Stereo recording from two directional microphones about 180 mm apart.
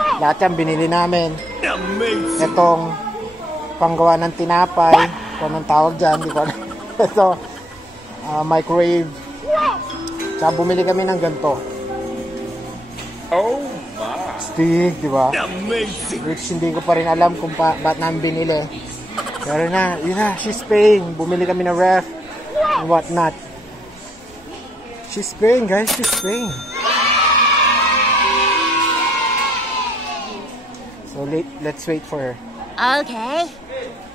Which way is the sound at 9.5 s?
Centre (ahead or behind).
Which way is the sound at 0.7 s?
15° left (ahead or behind).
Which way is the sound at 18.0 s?
20° left (ahead or behind).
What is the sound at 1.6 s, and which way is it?
Speech, centre (ahead or behind).